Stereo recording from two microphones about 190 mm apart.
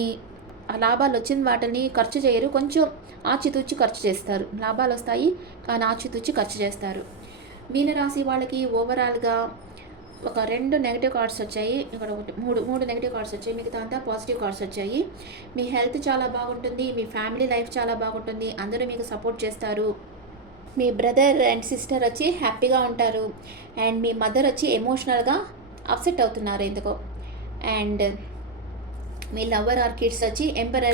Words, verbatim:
లాభాలు వచ్చిన వాటిని ఖర్చు చేయరు, కొంచెం ఆచితూచి ఖర్చు చేస్తారు. లాభాలు వస్తాయి కానీ ఆచితూచి ఖర్చు చేస్తారు. మీనరాశి వాళ్ళకి ఓవరాల్గా ఒక రెండు నెగిటివ్ కార్డ్స్ వచ్చాయి, ఇక్కడ ఒకటి మూడు మూడు నెగిటివ్ కార్డ్స్ వచ్చాయి, మిగతా అంతా పాజిటివ్ కార్డ్స్ వచ్చాయి. మీ హెల్త్ చాలా బాగుంటుంది, మీ ఫ్యామిలీ లైఫ్ చాలా బాగుంటుంది, అందరూ మీకు సపోర్ట్ చేస్తారు. మీ బ్రదర్ అండ్ సిస్టర్ వచ్చి హ్యాపీగా ఉంటారు. అండ్ మీ మదర్ వచ్చి ఎమోషనల్గా అప్సెట్ అవుతున్నారు ఎందుకో. And me lover are kids వచ్చి ఎంపరర్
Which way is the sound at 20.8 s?
45° right (ahead or behind).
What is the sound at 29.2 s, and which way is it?
A woman's voice, 55° right (ahead or behind).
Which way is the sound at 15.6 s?
60° right (ahead or behind).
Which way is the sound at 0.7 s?
55° right (ahead or behind).